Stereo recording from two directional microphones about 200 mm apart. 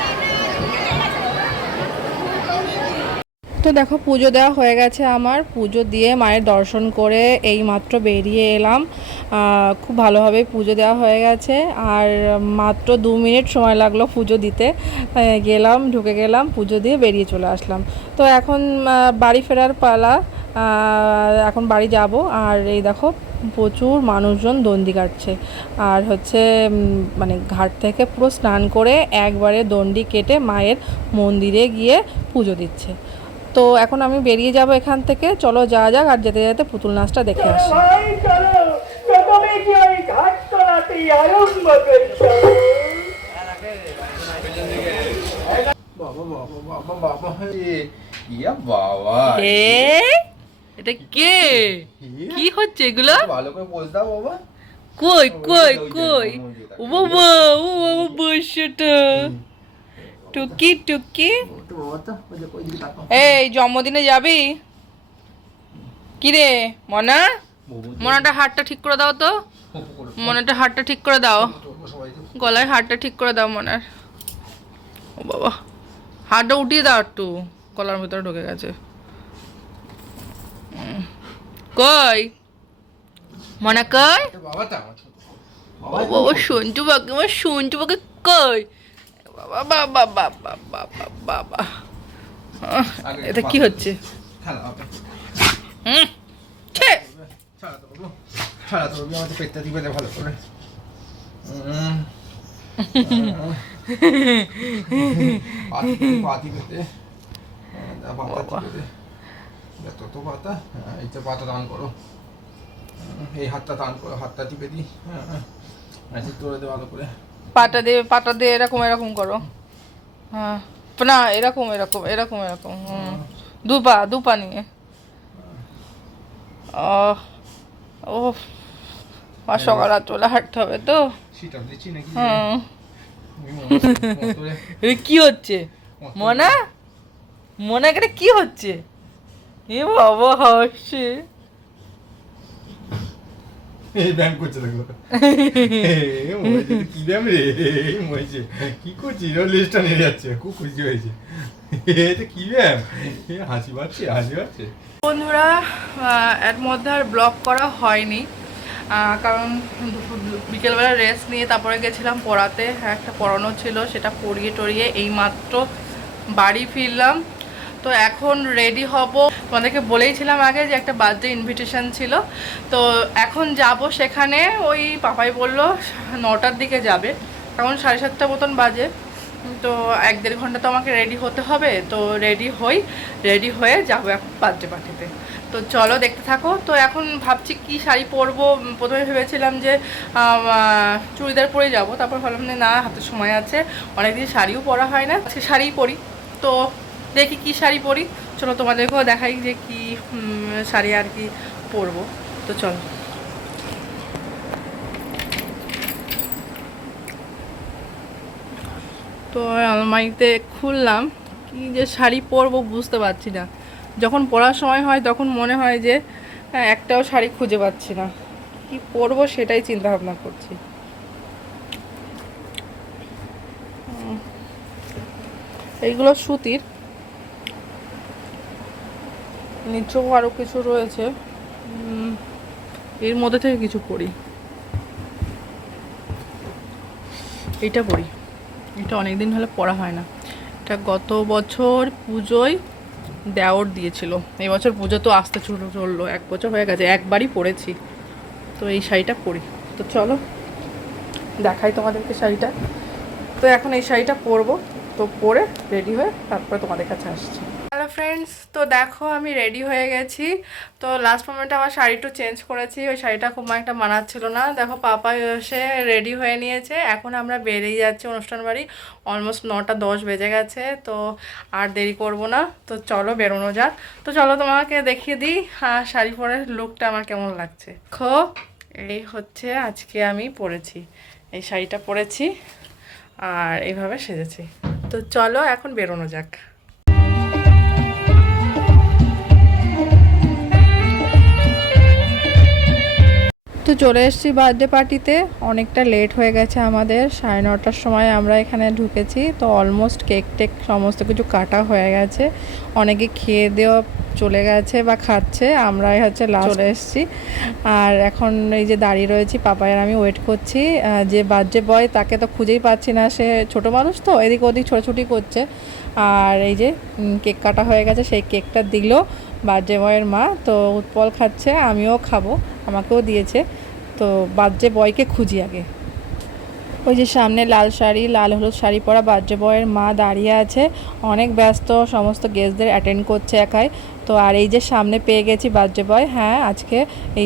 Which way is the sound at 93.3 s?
5° left (ahead or behind).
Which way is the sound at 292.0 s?
30° left (ahead or behind).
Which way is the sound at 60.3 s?
5° left (ahead or behind).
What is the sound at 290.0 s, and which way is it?
Music, 55° left (ahead or behind).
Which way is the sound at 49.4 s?
Centre (ahead or behind).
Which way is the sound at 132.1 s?
5° left (ahead or behind).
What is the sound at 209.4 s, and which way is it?
Speech, 5° right (ahead or behind).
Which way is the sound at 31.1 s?
15° right (ahead or behind).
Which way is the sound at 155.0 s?
5° left (ahead or behind).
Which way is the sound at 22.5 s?
25° right (ahead or behind).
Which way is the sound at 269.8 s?
Centre (ahead or behind).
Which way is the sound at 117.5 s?
10° left (ahead or behind).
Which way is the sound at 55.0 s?
Centre (ahead or behind).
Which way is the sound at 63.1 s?
5° left (ahead or behind).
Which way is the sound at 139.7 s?
Centre (ahead or behind).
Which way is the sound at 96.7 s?
Centre (ahead or behind).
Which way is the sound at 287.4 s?
30° left (ahead or behind).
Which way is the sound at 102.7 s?
5° left (ahead or behind).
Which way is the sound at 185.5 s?
10° left (ahead or behind).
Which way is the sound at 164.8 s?
40° right (ahead or behind).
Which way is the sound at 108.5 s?
5° left (ahead or behind).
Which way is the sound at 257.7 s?
Centre (ahead or behind).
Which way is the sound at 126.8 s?
5° left (ahead or behind).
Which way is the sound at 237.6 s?
Centre (ahead or behind).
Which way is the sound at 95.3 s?
5° left (ahead or behind).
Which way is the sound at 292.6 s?
55° left (ahead or behind).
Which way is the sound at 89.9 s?
10° left (ahead or behind).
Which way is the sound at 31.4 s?
25° right (ahead or behind).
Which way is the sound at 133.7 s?
Centre (ahead or behind).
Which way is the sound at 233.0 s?
5° right (ahead or behind).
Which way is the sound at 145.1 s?
10° left (ahead or behind).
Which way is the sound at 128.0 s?
5° left (ahead or behind).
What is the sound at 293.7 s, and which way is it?
Speech, 35° right (ahead or behind).